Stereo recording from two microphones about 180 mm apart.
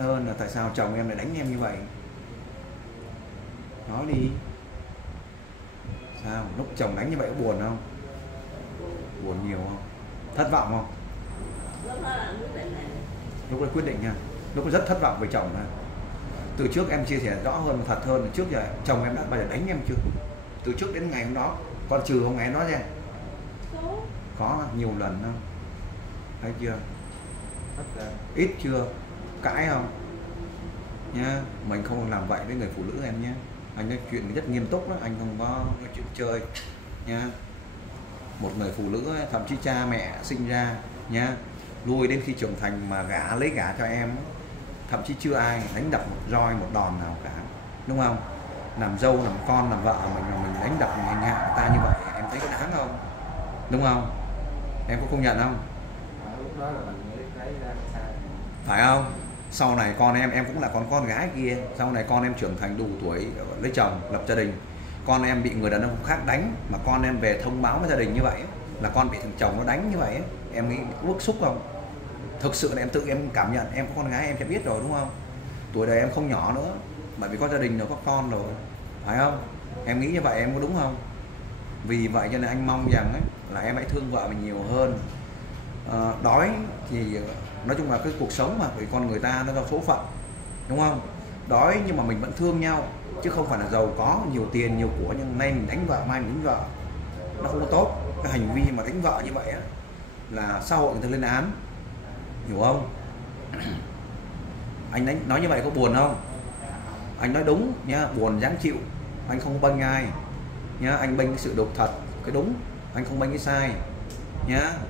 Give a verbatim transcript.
hơn là tại sao chồng em lại đánh em như vậy? Nói đi. Sao lúc chồng đánh như vậy có buồn không? Buồn nhiều không? Thất vọng không? Lúc đó quyết định nha. Lúc đó rất thất vọng với chồng ha. Từ trước em chia sẻ rõ hơn, thật hơn, trước giờ chồng em đã bao giờ đánh em chưa? Từ trước đến ngày hôm đó, con trừ không nghe nói ra. Có nhiều lần không? Thấy chưa? Ít chưa? Cãi không? Nhá, mình không làm vậy với người phụ nữ em nhé. Anh nói chuyện rất nghiêm túc đó, anh không có nói chuyện chơi nha. Một người phụ nữ ấy, thậm chí cha mẹ sinh ra nhá, nuôi đến khi trưởng thành mà gả lấy gả cho em, thậm chí chưa ai đánh đập một roi một đòn nào cả, đúng không? Làm dâu làm con làm vợ mình mà mình đánh đập mình hành hạ người ta như vậy, em thấy có đáng không? Đúng không? Em có công nhận không? Lúc đó là mình mới thấy ra sai. Phải không? Sau này con em em cũng là con con gái kia, sau này con em trưởng thành đủ tuổi lấy chồng lập gia đình, con em bị người đàn ông khác đánh mà con em về thông báo với gia đình như vậy là con bị thằng chồng nó đánh như vậy, em nghĩ bức xúc không? Thực sự là em tự em cảm nhận, em có con gái em sẽ biết rồi đúng không? Tuổi đời em không nhỏ nữa, bởi vì có gia đình rồi, có con rồi, phải không? Em nghĩ như vậy em có đúng không? Vì vậy cho nên anh mong rằng ấy, là em hãy thương vợ mình nhiều hơn. À, đói thì nói chung là cái cuộc sống mà, vì con người ta nó là số phận, đúng không? Đói nhưng mà mình vẫn thương nhau, chứ không phải là giàu có nhiều tiền nhiều của nhưng nay mình đánh vợ mai mình đánh vợ, nó không có tốt. Cái hành vi mà đánh vợ như vậy á, là xã hội người ta lên án, hiểu không? Anh đánh, nói như vậy có buồn không? Anh nói đúng nhá, buồn dáng chịu, anh không bênh ai nhá, anh bênh cái sự độc thật, cái đúng, anh không bênh cái sai nhá.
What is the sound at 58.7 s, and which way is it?
A man's voice, 55° left (ahead or behind).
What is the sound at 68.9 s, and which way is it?
A man's voice, 55° left (ahead or behind).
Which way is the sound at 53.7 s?
55° left (ahead or behind).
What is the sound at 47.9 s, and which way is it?
A man's voice, 55° left (ahead or behind).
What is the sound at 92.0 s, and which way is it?
A man's voice, 55° left (ahead or behind).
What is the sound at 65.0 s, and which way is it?
A man's voice, 55° left (ahead or behind).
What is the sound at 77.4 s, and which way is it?
A man's voice, 55° left (ahead or behind).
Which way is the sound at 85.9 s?
55° left (ahead or behind).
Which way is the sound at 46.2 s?
55° left (ahead or behind).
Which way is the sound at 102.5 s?
55° left (ahead or behind).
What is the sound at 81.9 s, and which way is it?
A man's voice, 55° left (ahead or behind).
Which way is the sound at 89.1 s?
55° left (ahead or behind).